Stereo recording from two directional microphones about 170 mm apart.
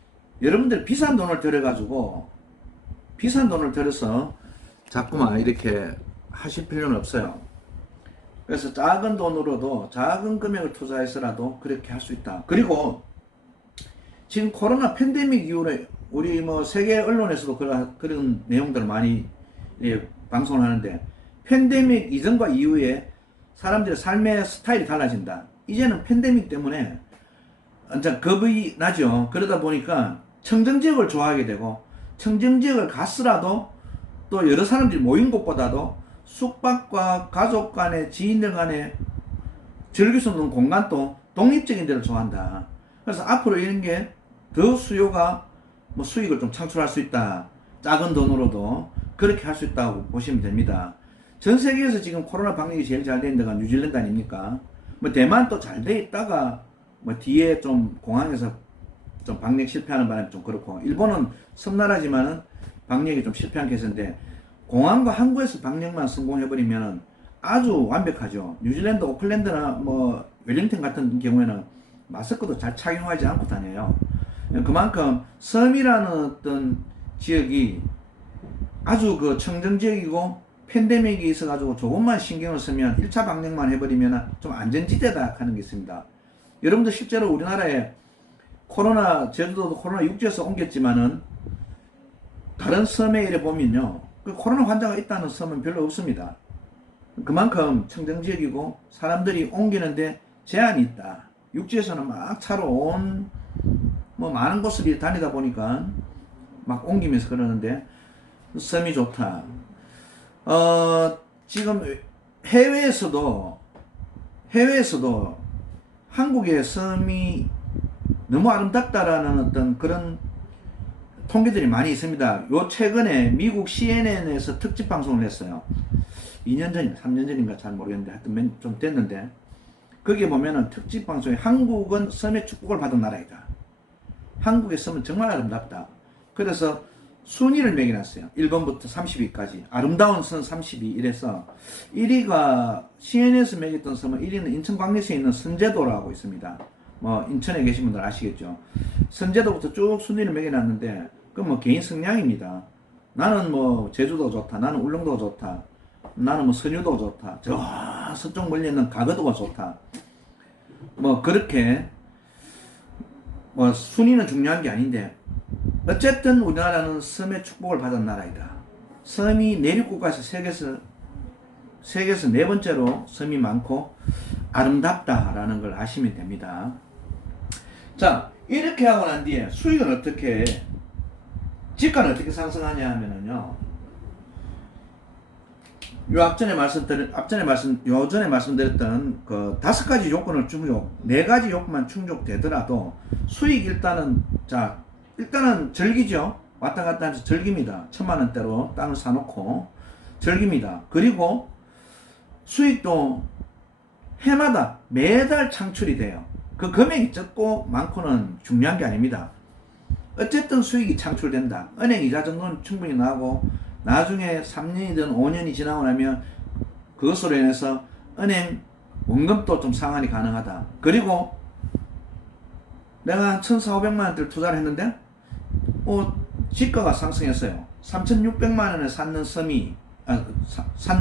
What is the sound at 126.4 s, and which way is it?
Speech, 10° left (ahead or behind).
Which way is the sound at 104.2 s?
15° left (ahead or behind).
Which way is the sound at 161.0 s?
10° left (ahead or behind).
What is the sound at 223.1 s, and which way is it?
Speech, 10° left (ahead or behind).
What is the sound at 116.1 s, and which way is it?
Speech, 10° left (ahead or behind).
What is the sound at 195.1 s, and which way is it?
Speech, 10° left (ahead or behind).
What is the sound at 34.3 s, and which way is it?
A man's voice, 10° left (ahead or behind).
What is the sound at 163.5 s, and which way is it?
Speech, 10° left (ahead or behind).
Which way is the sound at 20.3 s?
10° left (ahead or behind).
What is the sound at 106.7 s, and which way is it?
A man's voice, 10° left (ahead or behind).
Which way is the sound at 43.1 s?
10° left (ahead or behind).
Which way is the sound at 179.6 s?
10° left (ahead or behind).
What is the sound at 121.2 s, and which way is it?
Speech, 10° left (ahead or behind).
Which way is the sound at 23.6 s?
10° left (ahead or behind).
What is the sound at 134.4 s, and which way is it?
Speech, 10° left (ahead or behind).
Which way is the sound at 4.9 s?
20° left (ahead or behind).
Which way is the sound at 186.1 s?
5° left (ahead or behind).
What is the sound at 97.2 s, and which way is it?
A man's voice, 15° left (ahead or behind).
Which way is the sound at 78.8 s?
10° left (ahead or behind).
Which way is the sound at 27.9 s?
10° left (ahead or behind).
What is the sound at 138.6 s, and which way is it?
Speech, 10° left (ahead or behind).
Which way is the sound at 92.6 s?
10° left (ahead or behind).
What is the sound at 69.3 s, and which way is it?
Speech, 10° left (ahead or behind).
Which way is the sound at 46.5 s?
10° left (ahead or behind).